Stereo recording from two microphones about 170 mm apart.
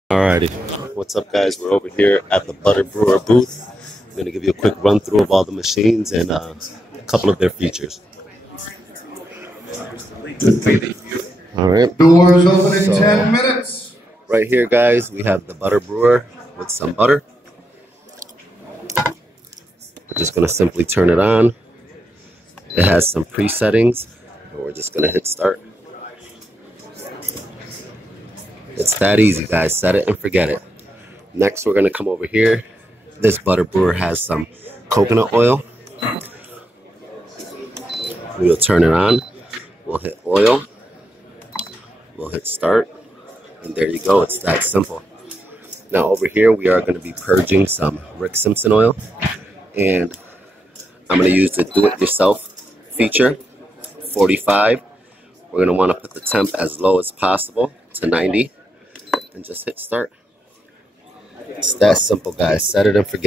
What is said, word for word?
Alrighty, what's up guys? We're over here at the Butter Brewer booth. I'm going to give you a quick run through of all the machines and uh, a couple of their features. Alright, doors open in so, ten minutes. Right here guys, we have the Butter Brewer with some butter. We're just going to simply turn it on. It has some pre-settings, and we're just going to hit start. It's that easy, guys. Set it and forget it. Next, we're going to come over here. This Butter Brewer has some coconut oil. We'll turn it on. We'll hit oil. We'll hit start. And there you go. It's that simple. Now, over here, we are going to be purging some Rick Simpson oil. And I'm going to use the do-it-yourself feature, forty-five. We're going to want to put the temp as low as possible to ninety. And just hit start. It's that simple, guys. Set it and forget.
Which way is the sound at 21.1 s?
10° right (ahead or behind).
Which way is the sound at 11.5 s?
25° right (ahead or behind).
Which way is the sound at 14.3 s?
15° right (ahead or behind).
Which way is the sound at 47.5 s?
10° right (ahead or behind).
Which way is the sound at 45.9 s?
10° right (ahead or behind).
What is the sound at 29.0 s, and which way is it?
Speech, 10° right (ahead or behind).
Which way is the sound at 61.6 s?
Centre (ahead or behind).